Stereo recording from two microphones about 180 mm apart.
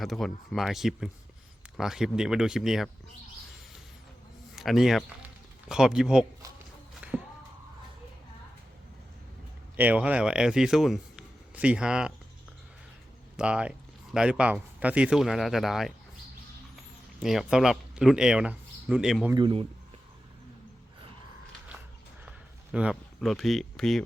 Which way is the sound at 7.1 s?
5° right (ahead or behind).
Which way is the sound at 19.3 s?
25° right (ahead or behind).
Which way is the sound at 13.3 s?
5° right (ahead or behind).